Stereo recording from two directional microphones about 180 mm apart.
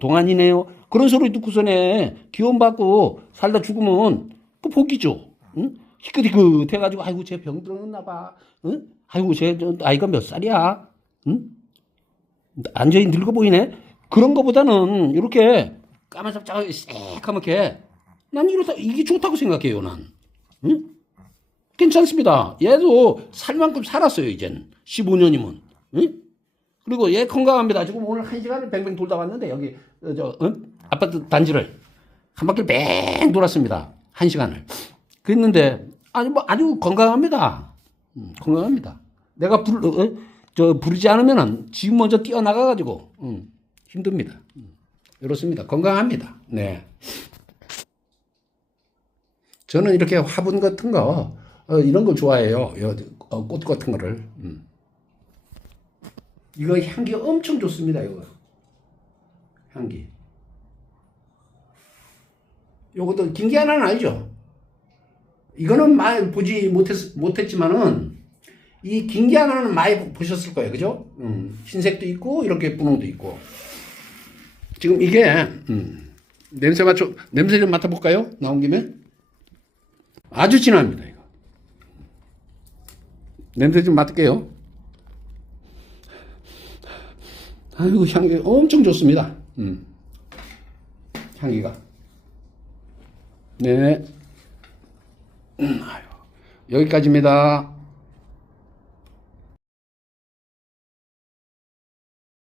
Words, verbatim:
동안이네요. 그런 소리 듣고서네 기원받고 살다 죽으면 그 복이죠. 응? 희끗희끗 해가지고 아이고 쟤 병 들었나 봐. 응? 아이고 쟤 나이가 몇 살이야. 응? 완전히 늙어 보이네. 그런 거보다는 이렇게 까만잡잡하게 새까맣게 난 이렇다 이게 좋다고 생각해요. 난. 응? 괜찮습니다. 얘도 살 만큼 살았어요. 이젠 십오 년이면. 응? 그리고 얘 건강합니다. 지금 오늘 한 시간을 뱅뱅 돌다 왔는데 여기 저 응? 아파트 단지를 한 바퀴 뱅 돌았습니다. 한 시간을. 그랬는데 아니 뭐 아주 건강합니다. 음, 건강합니다. 내가 불, 어, 저 부르지 않으면은 지금 먼저 뛰어나가가지고 음, 힘듭니다. 음, 이렇습니다. 건강합니다. 네. 저는 이렇게 화분 같은 거 어, 이런 거 좋아해요. 어, 꽃 같은 거를. 음. 이거 향기 엄청 좋습니다. 이거 향기. 요것도 긴 게 하나는 아니죠. 이거는 많이 보지 못했, 못했지만은 이 긴 게 하나는 많이 보셨을 거예요. 그죠? 음, 흰색도 있고 이렇게 분홍도 있고. 지금 이게 음, 냄새 맡죠. 냄새 좀 맡아볼까요? 나온 김에 아주 진합니다. 이거 냄새 좀 맡을게요. 아이고 향기 엄청 좋습니다. 음, 향기가. 네. 음, 아유, 여기까지입니다.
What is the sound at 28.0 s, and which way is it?
Speech, 15° right (ahead or behind).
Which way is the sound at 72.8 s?
10° left (ahead or behind).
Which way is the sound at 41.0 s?
5° left (ahead or behind).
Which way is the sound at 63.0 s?
Centre (ahead or behind).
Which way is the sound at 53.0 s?
25° left (ahead or behind).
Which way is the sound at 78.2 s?
45° right (ahead or behind).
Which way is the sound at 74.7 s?
Centre (ahead or behind).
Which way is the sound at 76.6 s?
20° right (ahead or behind).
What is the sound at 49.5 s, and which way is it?
Speech, centre (ahead or behind).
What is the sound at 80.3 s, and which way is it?
Speech, 5° right (ahead or behind).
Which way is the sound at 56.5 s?
5° left (ahead or behind).